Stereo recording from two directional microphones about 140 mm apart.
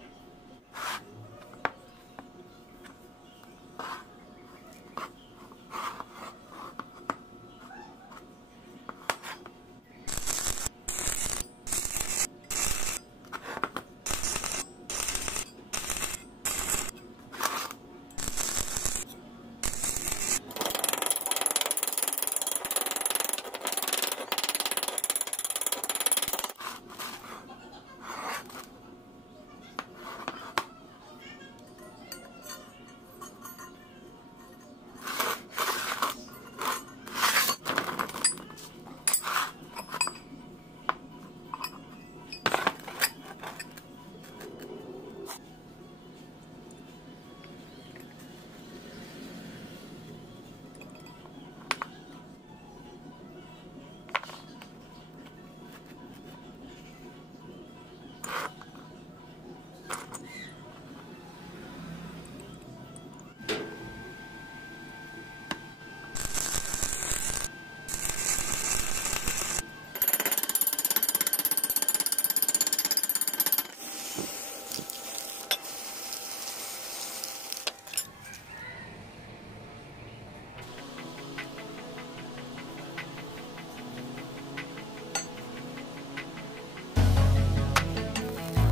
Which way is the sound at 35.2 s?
Centre (ahead or behind).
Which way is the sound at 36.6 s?
Centre (ahead or behind).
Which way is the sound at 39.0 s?
10° left (ahead or behind).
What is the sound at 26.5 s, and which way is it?
Coin, 20° left (ahead or behind).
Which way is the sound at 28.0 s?
10° right (ahead or behind).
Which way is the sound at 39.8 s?
20° left (ahead or behind).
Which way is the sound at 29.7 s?
25° left (ahead or behind).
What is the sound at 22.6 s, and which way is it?
Jackhammer, 5° left (ahead or behind).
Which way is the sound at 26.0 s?
Centre (ahead or behind).